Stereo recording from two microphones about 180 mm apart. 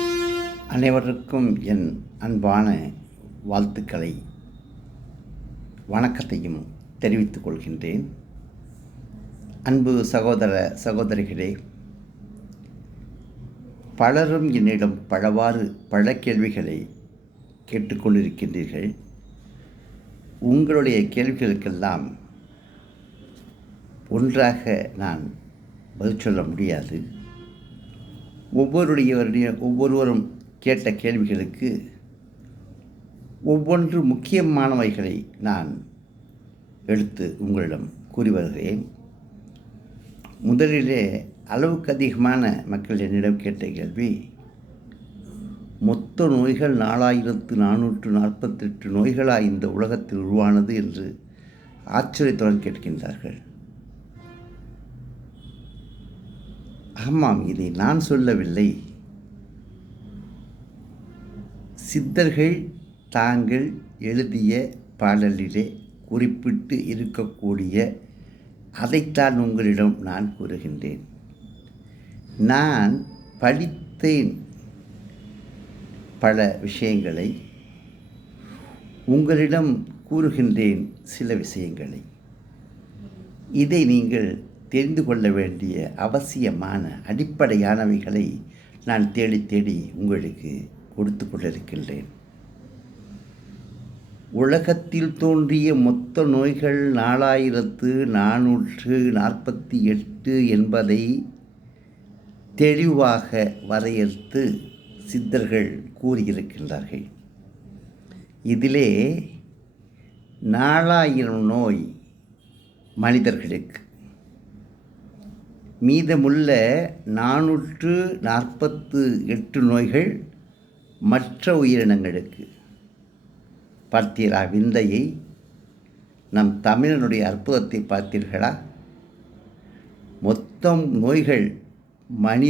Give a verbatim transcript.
அனைவருக்கும் என் அன்பான வாழ்த்துக்களை வணக்கத்தையும் தெரிவித்துக் கொள்கின்றேன். அன்பு சகோதர சகோதரிகளே, பலரும் என்னிடம் பலவாறு பல கேள்விகளை கேட்டுக்கொண்டிருக்கின்றீர்கள். உங்களுடைய கேள்விகளுக்கெல்லாம் ஒன்றாக நான் பதில் சொல்ல முடியாது. ஒவ்வொருடைய ஒவ்வொருவரும் கேட்ட கேள்விகளுக்கு ஒவ்வொன்று முக்கியமானவைகளை நான் எடுத்து உங்களிடம் கூறி வருகிறேன். முதலிலே அளவுக்கு அதிகமான மக்கள் என்னிடம் கேட்ட கேள்வி, மொத்த நோய்கள் நாலாயிரத்து நானூற்று நாற்பத்தெட்டு நோய்களாக இந்த உலகத்தில் உருவானது என்று ஆச்சரியத்துடன் கேட்கின்றார்கள். ஆமாம், இதை நான் சொல்லவில்லை. சித்தர்கள் தாங்கள் எழுதிய பாடலிலே குறிப்பிட்டு இருக்கக்கூடிய அதைத்தான் உங்களிடம் நான் கூறுகின்றேன். நான் படித்தேன் பல விஷயங்களை, உங்களிடம் கூறுகின்றேன் சில விஷயங்களை. இதை நீங்கள் தெரிந்து கொள்ள வேண்டிய அவசியமான அடிப்படையானவைகளை நான் தேடி தேடி உங்களுக்கு கொடுத்து கொண்டிருக்கின்றேன். உலகத்தில் தோன்றிய மொத்த நோய்கள் நாலாயிரத்து நானூற்று நாற்பத்தி எட்டு என்பதை தெளிவாக வரையறுத்து சித்தர்கள் கூறியிருக்கின்றார்கள். இதிலே நாலாயிரம் நோய் மனிதர்களுக்கு, மீதமுள்ள நானூற்று நாற்பத்து எட்டு நோய்கள் மற்ற உயிரினங்களுக்கு. பார்த்தீரா விந்தையை? நம் தமிழனுடைய அற்புதத்தை பார்த்தீர்களா? மொத்தம் நோய்கள் மனித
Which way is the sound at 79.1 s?
10° left (ahead or behind).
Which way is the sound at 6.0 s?
60° right (ahead or behind).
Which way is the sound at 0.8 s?
65° right (ahead or behind).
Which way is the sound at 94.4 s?
5° left (ahead or behind).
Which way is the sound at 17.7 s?
65° right (ahead or behind).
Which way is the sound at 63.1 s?
10° left (ahead or behind).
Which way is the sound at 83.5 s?
10° left (ahead or behind).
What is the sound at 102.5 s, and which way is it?
Speech, 10° left (ahead or behind).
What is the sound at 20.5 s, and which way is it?
Speech, 10° left (ahead or behind).